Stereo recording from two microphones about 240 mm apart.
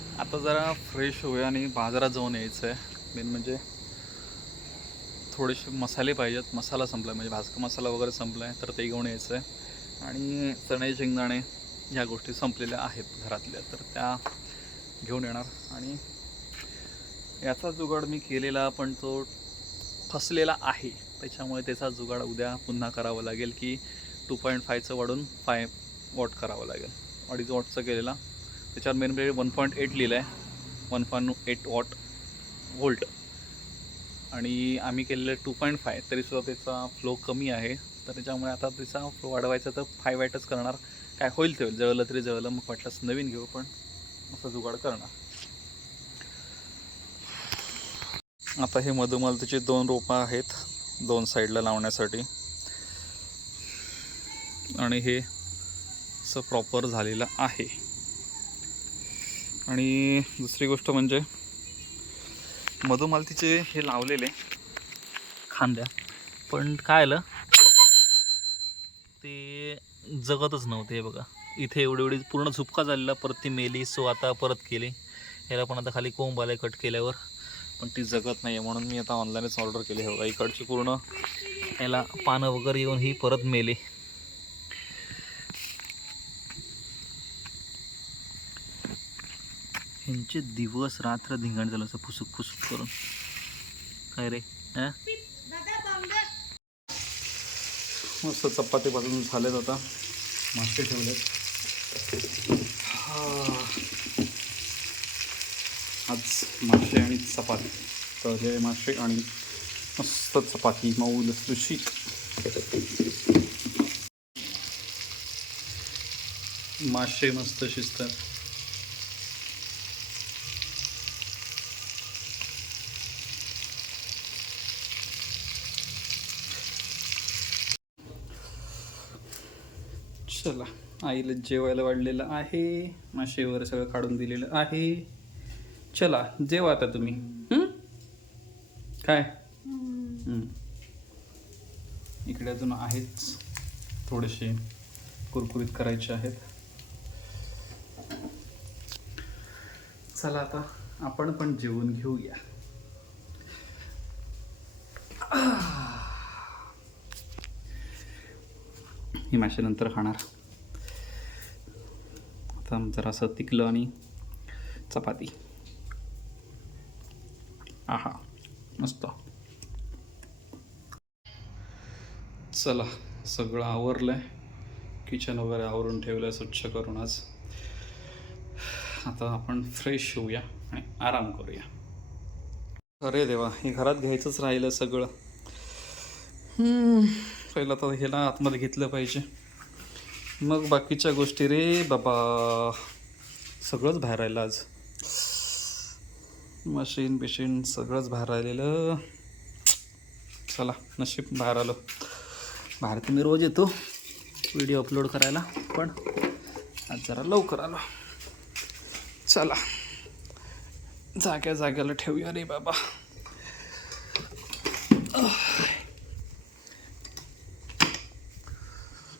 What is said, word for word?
आता जरा फ्रेश होऊया आणि बाजारात जाऊन यायचं आहे. मेन म्हणजे थोडेसे मसाले पाहिजेत. मसाला संपला म्हणजे भाजका मसाला वगैरे संपला आहे, तर ते घेऊन यायचं आहे. आणि चणे शेंगदाणे ह्या गोष्टी संपलेल्या आहेत घरातल्या, तर त्या घेऊन येणार. आणि याचा जुगाड मी केलेला पण तो फसलेला आहे, त्याच्यामुळे त्याचा जुगाड उद्या पुन्हा करावं लागेल की टू पॉईंट फायचं वाढून फाय वॉट करावं लागेल. अडीच वॉटचा केलेला, त्याच्यावर मेन म्हणजे वन पॉईंट एट लिहिलं आहे, one point at what volt. आणि आम्ही केलेलं टू पॉईंट फाय, तरीसुद्धा त्याचा फ्लो कमी आहे. तर त्याच्यामुळे आता त्याचा फ्लो वाढवायचा तर फाय वॅटच करणार. काय होईल ते होईल, जळलं तरी जळलं, मग वाटलंच नवीन घेऊ, पण असं जुगाड करणार. आता हे मधुमालतीची दोन रोपं आहेत दोन साईडला लावण्यासाठी. आणि हे असं प्रॉपर झालेलं आहे. आणि दुसरी गोष्ट म्हणजे मधुमालतीचे हे लावलेले खांद्या, पण काय आलं ते जगतच नव्हते. हे बघा इथे एवढी एवढी पूर्ण झुपका झालेला, परत ती मेली. सो आता परत केली. ह्याला पण आता खाली कोंब आले कट केल्यावर, पण ती जगत नाही आहे म्हणून मी आता ऑनलाईनच ऑर्डर केली. हे बघा इकडची पूर्ण याला पानं वगैरे येऊन ही परत मेली. ह्यांचे दिवस रात्र धिंगाण झालं असं फुसूक फुसूक करून. काय रे हां, मस्त चपातीपासून झालेत. आता मासे ठेवलेत. आज मासे आणि चपाती, तळलेले मासे आणि मस्त चपाती मऊ लुसलुशीत. मासे मस्त शिजतात. चला, आईला जेवायला वाढलेलं आहे, मासे वगैरे सगळं काढून दिलेलं आहे. चला जेवा आता तुम्ही. काय इकडे अजून आहेच थोडेसे कुरकुरीत करायचे आहेत. चला आता आपण पण जेवून घेऊया. ही मासे नंतर खाणार. आता जरासं तिखलं आणि चपाती. आहा मस्त. चला सगळं आवरलं आहे, किचन वगैरे आवरून ठेवलं आहे स्वच्छ करून. आज आता आपण फ्रेश होऊया आणि आराम करूया. अरे देवा, हे घरात घ्यायचंच राहिलं सगळं. पहिलं तर ह्याला आतमध्ये घेतलं पाहिजे, मग बाकीच्या गोष्टी. रे बाबा सगळंच बाहेर राहिलं आज. मशीन बिशीन सगळंच बाहेर राहिलेलं. चला नशीब बाहेर आलो. बाहेर तर मी रोज येतो व्हिडिओ अपलोड करायला, पण आज जरा लवकर आलो. चला जाग्या जाग्याला ठेवूया रे बाबा.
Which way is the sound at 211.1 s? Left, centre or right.
Centre.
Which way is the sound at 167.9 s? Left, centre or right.
Centre.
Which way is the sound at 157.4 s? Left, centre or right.
Centre.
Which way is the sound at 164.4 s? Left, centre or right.
Centre.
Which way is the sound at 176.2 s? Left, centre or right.
Centre.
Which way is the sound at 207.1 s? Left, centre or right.
Centre.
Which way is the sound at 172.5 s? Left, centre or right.
Centre.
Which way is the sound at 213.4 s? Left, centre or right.
Centre.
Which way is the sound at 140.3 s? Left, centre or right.
Centre.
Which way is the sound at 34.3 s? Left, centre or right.
Centre.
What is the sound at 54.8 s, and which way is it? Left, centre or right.
Cricket, centre.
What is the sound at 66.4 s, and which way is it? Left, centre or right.
Speech, centre.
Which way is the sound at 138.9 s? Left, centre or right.
Centre.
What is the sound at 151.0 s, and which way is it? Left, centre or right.
Speech, centre.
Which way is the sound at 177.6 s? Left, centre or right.
Centre.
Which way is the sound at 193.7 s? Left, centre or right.
Centre.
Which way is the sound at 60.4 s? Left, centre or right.
Centre.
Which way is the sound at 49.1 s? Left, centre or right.
Centre.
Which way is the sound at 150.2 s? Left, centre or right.
Centre.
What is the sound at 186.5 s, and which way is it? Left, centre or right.
Speech, centre.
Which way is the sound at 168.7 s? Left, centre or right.
Centre.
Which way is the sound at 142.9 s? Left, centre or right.
Centre.